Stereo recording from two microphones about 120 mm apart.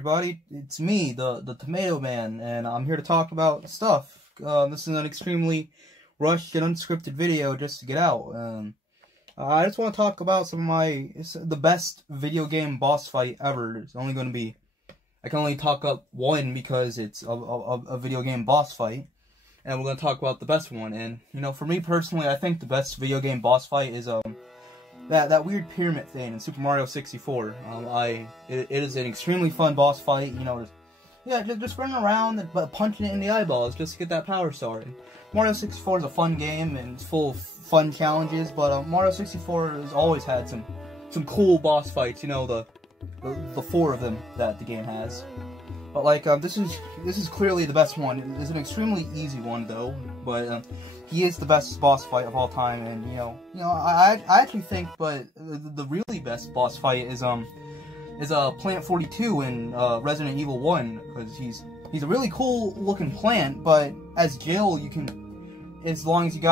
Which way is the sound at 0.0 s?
30° right (ahead or behind).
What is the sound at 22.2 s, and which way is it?
Speech, 25° right (ahead or behind).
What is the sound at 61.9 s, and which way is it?
Speech, 30° right (ahead or behind).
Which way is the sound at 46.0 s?
35° right (ahead or behind).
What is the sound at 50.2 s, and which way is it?
Speech, 30° right (ahead or behind).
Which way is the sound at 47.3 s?
50° right (ahead or behind).